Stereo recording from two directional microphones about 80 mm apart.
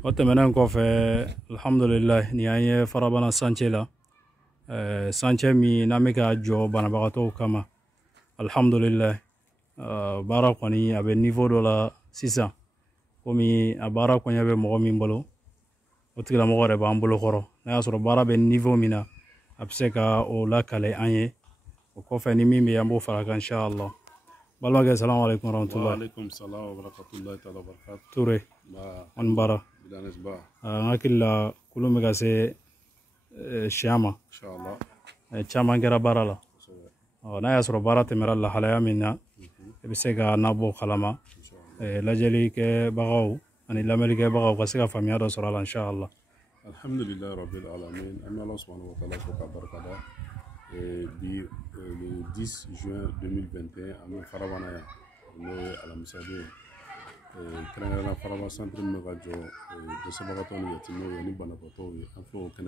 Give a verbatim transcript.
O tɛmɛnen kɔfɛ alhamdulillah ni an ye farabana sanche la euh sanche min n'an bɛ ka jɔ banabagatɔw kama alhamdulillah euh baara kɔni a bɛ niveau dɔ la sisan komi a baara kɔni bɛ mɔgɔ min bolo o tigilamɔgɔ yɛrɛ b'an bolo kɔrɔ n'a y'a sɔrɔ baara bɛ niveau min na a bɛ se ka o lakale an ye o kɔfɛ ni min bɛ an b'o fara kan inshallah. Balimakɛ salamu alaikum warahmatullahi. Wa alaikum salam wa rahmatullahi ta'ala wa barakatuh. Ture on bara an hakili la kulu bɛ ka se siɲɛ ma inshallah caman kɛra baara la n'a y'a sɔrɔ baara tɛmɛra lahalaya min na i bɛ se ka nabɔ kalama lajɛlikɛbagaw ani lamɛnnikɛbagaw ka se ka faamuya dɔ sɔrɔ a la inshallah. Alhamdulillahi rabbil alamin. An bɛ Ala subhanahu wa ta'ala fo ka barikada. Le dix juin deux mille vingt et un an bɛ Farabana yan n'o ye alamisado kɛrɛnkɛrɛnnenya la Faraba centre min bɛ ka jɔ dɛsɛbagatɔw ni yatimɛw ye ani banabaatɔw ye an filɛ o kɛnɛ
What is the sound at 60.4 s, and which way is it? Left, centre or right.
Speech, left.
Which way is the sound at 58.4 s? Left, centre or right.
Left.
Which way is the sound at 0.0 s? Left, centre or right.
Centre.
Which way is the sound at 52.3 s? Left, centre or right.
Left.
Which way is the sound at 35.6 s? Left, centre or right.
Centre.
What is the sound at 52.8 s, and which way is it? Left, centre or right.
Speech, left.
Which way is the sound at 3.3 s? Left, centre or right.
Centre.